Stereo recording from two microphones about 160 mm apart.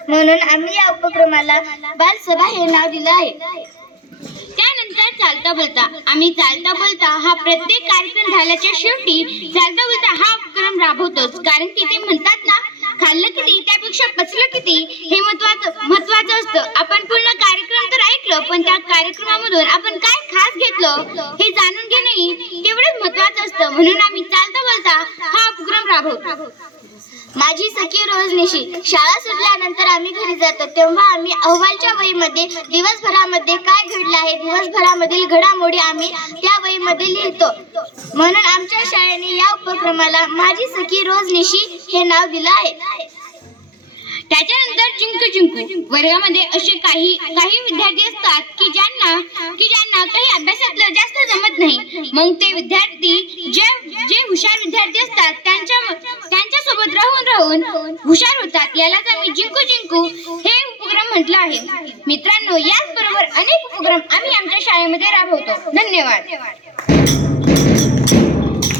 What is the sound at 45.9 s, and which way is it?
A woman's voice, 30° left (ahead or behind).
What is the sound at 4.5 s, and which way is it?
A woman's voice, 30° left (ahead or behind).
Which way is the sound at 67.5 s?
90° left.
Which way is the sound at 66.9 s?
90° left.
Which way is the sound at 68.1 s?
75° left (ahead or behind).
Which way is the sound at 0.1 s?
50° left (ahead or behind).